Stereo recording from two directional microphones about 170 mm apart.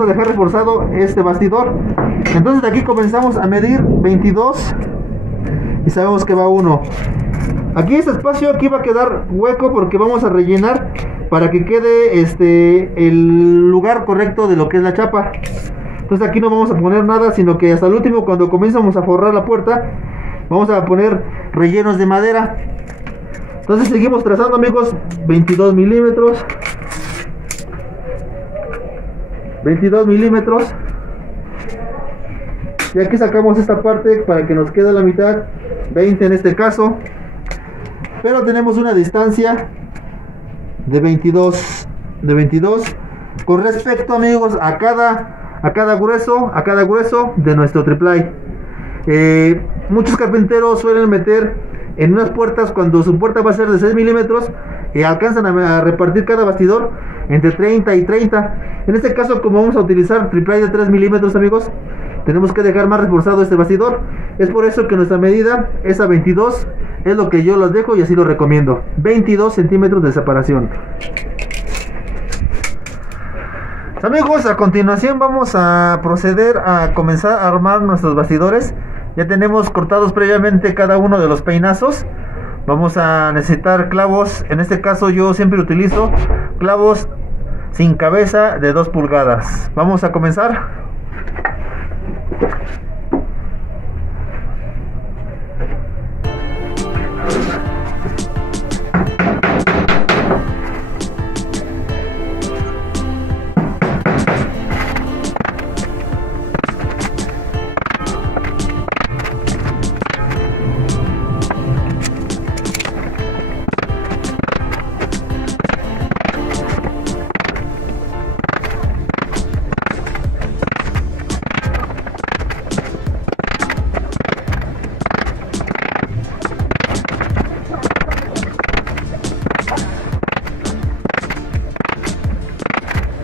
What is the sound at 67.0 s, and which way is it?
Speech, 10° right (ahead or behind).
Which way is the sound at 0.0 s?
10° right (ahead or behind).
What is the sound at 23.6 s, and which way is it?
A man's voice, 5° left (ahead or behind).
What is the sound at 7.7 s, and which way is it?
Speech, centre (ahead or behind).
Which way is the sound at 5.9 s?
20° right (ahead or behind).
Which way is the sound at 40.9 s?
35° right (ahead or behind).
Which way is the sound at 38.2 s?
30° right (ahead or behind).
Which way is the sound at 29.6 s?
15° left (ahead or behind).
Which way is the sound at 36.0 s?
10° left (ahead or behind).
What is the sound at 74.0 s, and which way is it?
Speech, centre (ahead or behind).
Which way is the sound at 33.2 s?
15° left (ahead or behind).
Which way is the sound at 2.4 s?
5° right (ahead or behind).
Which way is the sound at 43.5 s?
25° right (ahead or behind).